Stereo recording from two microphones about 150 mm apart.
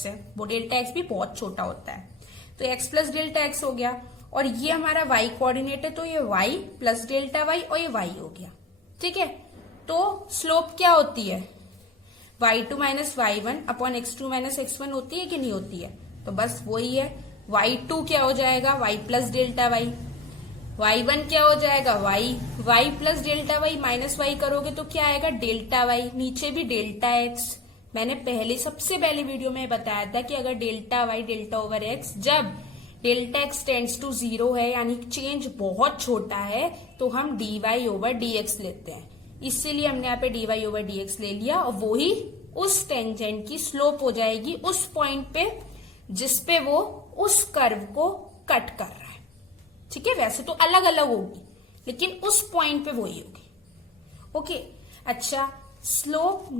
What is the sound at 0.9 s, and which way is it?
A woman's voice, 40° left (ahead or behind).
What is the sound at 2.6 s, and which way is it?
A woman's voice, 30° left (ahead or behind).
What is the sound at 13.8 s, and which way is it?
A woman's voice, 35° left (ahead or behind).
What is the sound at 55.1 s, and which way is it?
A woman's voice, 40° left (ahead or behind).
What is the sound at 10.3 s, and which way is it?
A woman's voice, 40° left (ahead or behind).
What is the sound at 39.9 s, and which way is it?
A woman's voice, 25° left (ahead or behind).